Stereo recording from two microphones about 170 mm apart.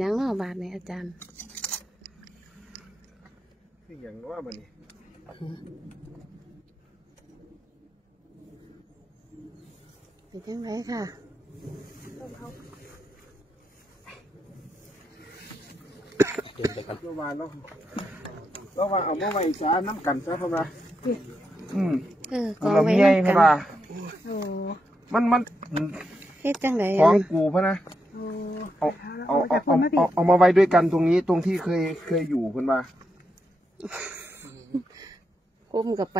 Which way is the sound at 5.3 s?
30° left (ahead or behind).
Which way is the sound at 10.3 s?
20° right (ahead or behind).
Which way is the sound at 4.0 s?
Centre (ahead or behind).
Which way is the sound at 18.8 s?
35° left (ahead or behind).